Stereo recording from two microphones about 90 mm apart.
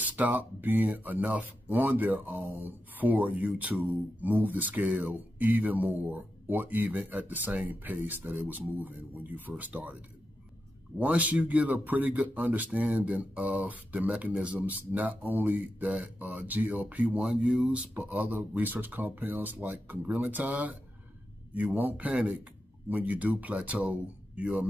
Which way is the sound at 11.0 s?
15° right (ahead or behind).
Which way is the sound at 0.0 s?
20° right (ahead or behind).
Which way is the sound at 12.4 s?
20° right (ahead or behind).